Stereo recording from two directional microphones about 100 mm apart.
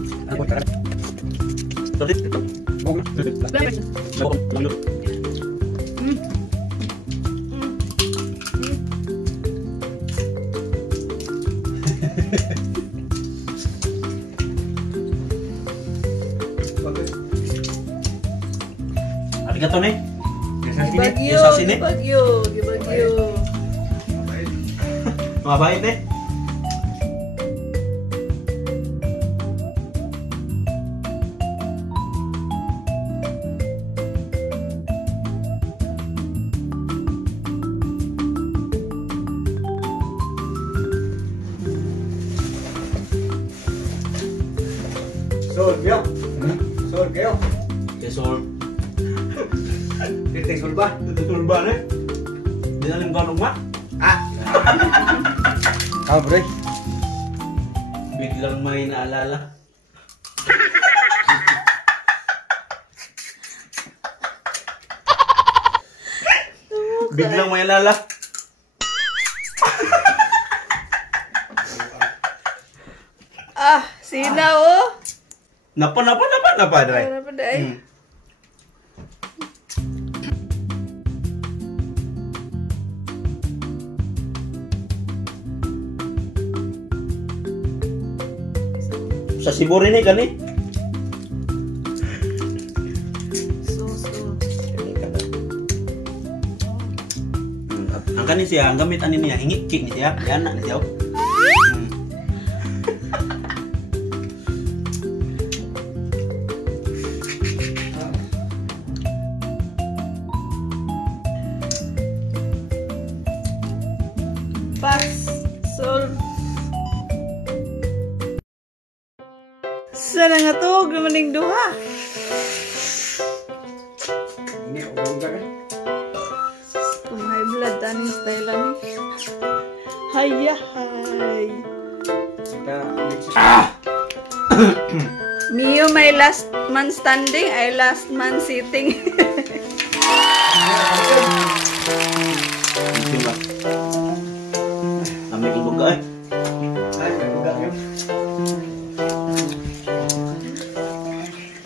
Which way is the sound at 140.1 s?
Centre (ahead or behind).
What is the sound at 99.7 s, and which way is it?
Speech, 65° left (ahead or behind).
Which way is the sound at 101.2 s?
Centre (ahead or behind).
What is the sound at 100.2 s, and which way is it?
Speech, 45° left (ahead or behind).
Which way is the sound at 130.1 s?
70° right (ahead or behind).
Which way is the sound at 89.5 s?
25° left (ahead or behind).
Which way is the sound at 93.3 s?
20° left (ahead or behind).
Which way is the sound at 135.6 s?
25° right (ahead or behind).